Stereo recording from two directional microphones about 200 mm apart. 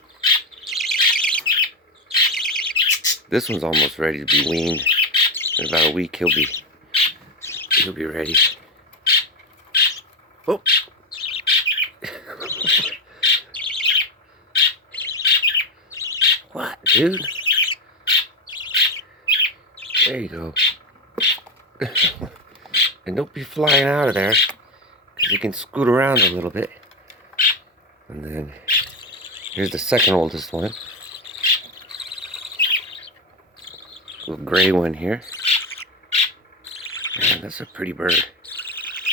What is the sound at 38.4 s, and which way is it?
Chirp, 10° left (ahead or behind).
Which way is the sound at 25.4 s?
5° right (ahead or behind).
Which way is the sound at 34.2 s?
5° right (ahead or behind).